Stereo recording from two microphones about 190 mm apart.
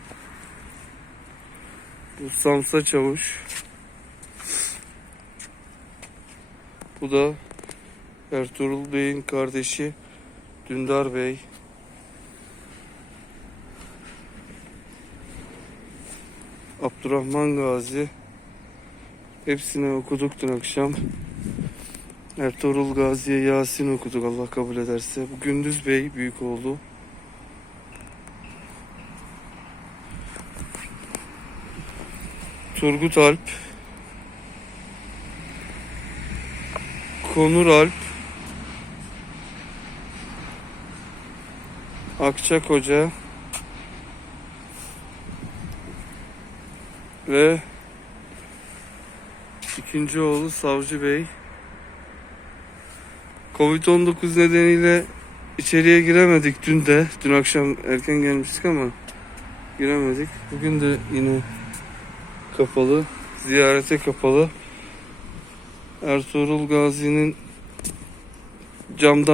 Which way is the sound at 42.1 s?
5° right (ahead or behind).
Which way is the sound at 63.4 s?
10° right (ahead or behind).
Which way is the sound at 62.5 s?
35° right (ahead or behind).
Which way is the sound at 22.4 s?
Centre (ahead or behind).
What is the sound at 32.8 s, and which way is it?
Speech, 10° right (ahead or behind).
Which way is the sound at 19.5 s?
5° right (ahead or behind).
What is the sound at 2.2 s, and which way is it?
Speech, 10° right (ahead or behind).